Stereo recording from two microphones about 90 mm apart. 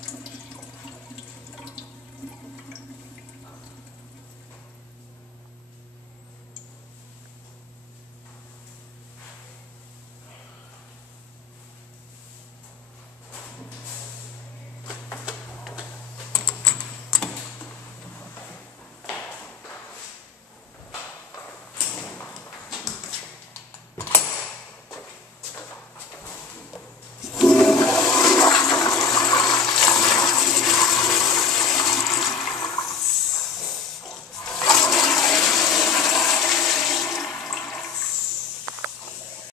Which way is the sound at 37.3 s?
10° left (ahead or behind).